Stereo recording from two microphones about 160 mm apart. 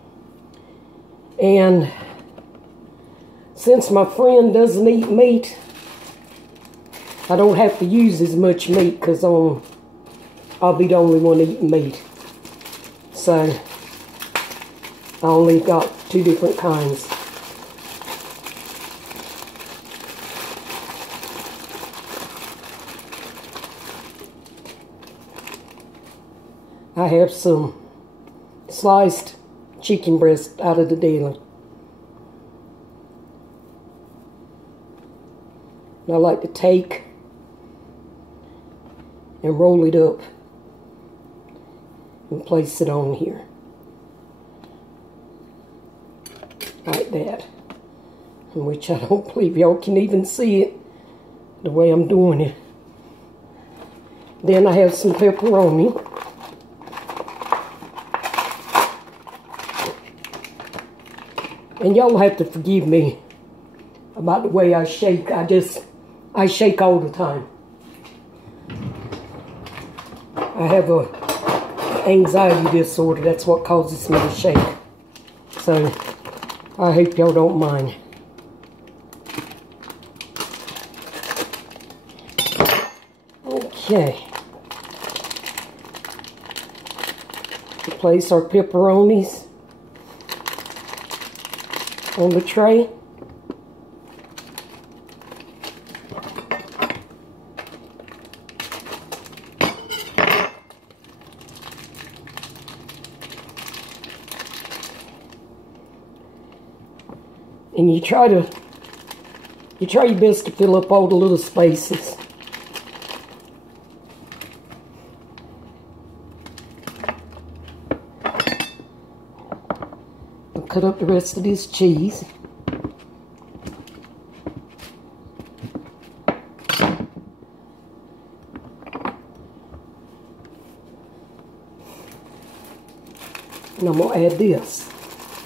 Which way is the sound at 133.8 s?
Centre (ahead or behind).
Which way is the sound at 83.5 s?
35° left (ahead or behind).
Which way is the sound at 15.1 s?
Centre (ahead or behind).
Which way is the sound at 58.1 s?
5° left (ahead or behind).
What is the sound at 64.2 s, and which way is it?
Speech, centre (ahead or behind).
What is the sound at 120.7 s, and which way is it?
A woman's voice, 25° left (ahead or behind).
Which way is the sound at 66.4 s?
Centre (ahead or behind).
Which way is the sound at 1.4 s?
Centre (ahead or behind).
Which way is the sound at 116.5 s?
50° left (ahead or behind).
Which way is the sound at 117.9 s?
55° left (ahead or behind).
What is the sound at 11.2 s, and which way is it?
Speech, centre (ahead or behind).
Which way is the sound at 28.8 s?
Centre (ahead or behind).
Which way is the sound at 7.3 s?
Centre (ahead or behind).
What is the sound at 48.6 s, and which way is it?
Speech, centre (ahead or behind).